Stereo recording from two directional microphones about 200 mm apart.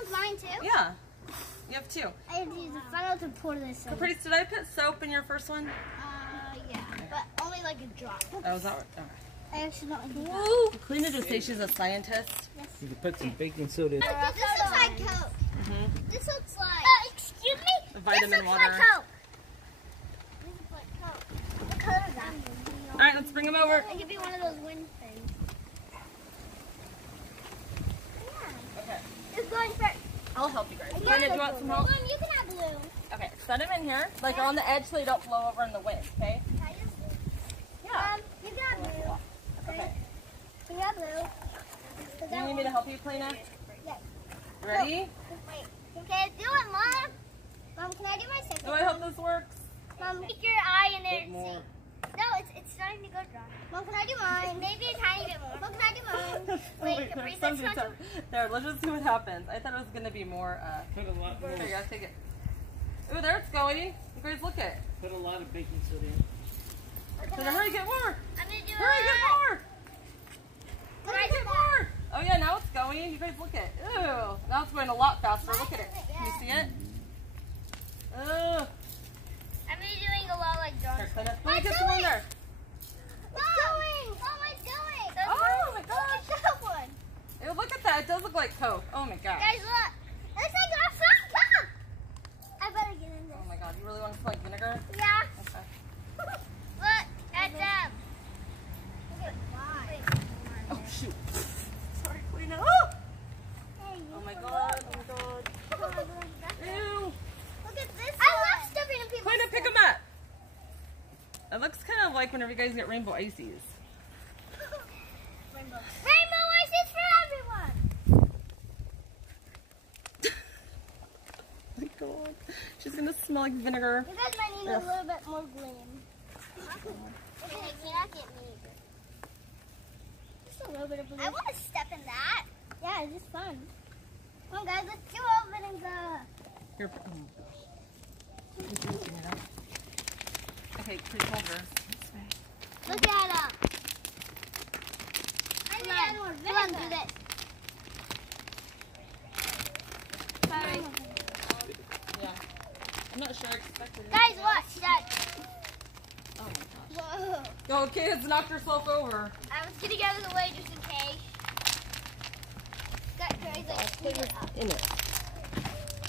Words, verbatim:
Mine too? Yeah. You have two. I have to use the funnel to pour this in. Caprice, did I put soap in your first one? Uh, yeah. But only like a drop. Oh, is that right? All right. I accidentally did that. Kalina just says she's a scientist. Yes. You can put some baking soda in. Oh, this looks like Coke. Mm-hmm. This looks like... Uh, excuse me? The vitamin this looks water. Like Coke. This looks like Coke. What color is that? All right, let's bring them over. It could be one of those wind things. Yeah. Okay. It's going first. I'll help you guys. Kalina, do you want some help? Mom, you can have blue. Okay, set them in here, like yeah. on the edge so they don't blow over in the wind, okay? Can I just... Yeah. Um, you can have blue. Okay. You have blue. Do you need me to help you, Kalina? Yes. Ready? No. Wait. Okay, do it, Mom. Mom, can I do my second? Oh, I hope this works. Mom, stick your eye in there and see. No, it's it's starting to go dry. Mom, can I do mine? Maybe a tiny bit more. Mom, can I do mine? Wait, Caprice, that's not too... There, let's just see what happens. I thought it was going to be more... Uh, Put a lot more. Here you go, take it. Ooh, there it's going. Grace, look at it. Put a lot of baking soda in. Okay. Hurry, get more. I'm going to do Hurry, it. get more. Hurry, get more. Oh, yeah, now it's going. You guys look at it. Ooh, now it's going a lot faster. Look at it. Can you see it? Ooh. I'm doing a lot like John. Wait, just one there. What's going? What am I doing? That's oh my gosh. Look at that one. Ew, look at that. It does look like Coke. Oh my gosh. Guys, look. It looks like our front cup. I better get in this. Oh my god. You really want to smell like vinegar? Yeah. Okay. Look at them. Look at mine. Oh shoot. Sorry, Kalina. Oh! Hey, oh my god. Oh my god. Ew. Look at this. I love stuffing in people's Kalina, pick them up. It looks kind of like whenever you guys get rainbow ices. Rainbow. Rainbow ices for everyone. Oh my god. She's going to smell like vinegar. You guys might need Ugh. a little bit more gleam. Okay, cannot get me. Just a little bit of blue. I want to step in that. Yeah, it's just fun. Come on, guys, let's do openings up. Here. Oh my gosh. Okay, please hold her. Look at them. I need to add more vinegar. Come on, do this. Sorry. Yeah. I'm not sure I expected it. Guys, watch that. Oh my gosh. Whoa. Go, kids, knock yourself over. I was going to get out of the way just in case. Got crazy. Like, put it up. In it.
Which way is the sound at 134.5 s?
5° right (ahead or behind).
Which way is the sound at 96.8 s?
Centre (ahead or behind).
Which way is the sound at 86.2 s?
15° right (ahead or behind).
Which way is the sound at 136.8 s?
55° left (ahead or behind).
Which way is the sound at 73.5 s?
15° left (ahead or behind).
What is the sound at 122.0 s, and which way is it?
Speech, 60° left (ahead or behind).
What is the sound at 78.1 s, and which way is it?
A woman's voice, 15° left (ahead or behind).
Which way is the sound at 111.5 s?
65° left (ahead or behind).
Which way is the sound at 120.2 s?
60° left (ahead or behind).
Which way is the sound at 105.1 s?
5° right (ahead or behind).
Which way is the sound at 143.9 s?
5° right (ahead or behind).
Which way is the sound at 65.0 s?
45° right (ahead or behind).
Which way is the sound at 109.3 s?
80° left.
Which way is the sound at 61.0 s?
40° right (ahead or behind).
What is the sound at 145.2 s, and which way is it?
Crumpling, 10° right (ahead or behind).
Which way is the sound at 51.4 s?
30° right (ahead or behind).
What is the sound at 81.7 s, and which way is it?
A child's voice, 10° right (ahead or behind).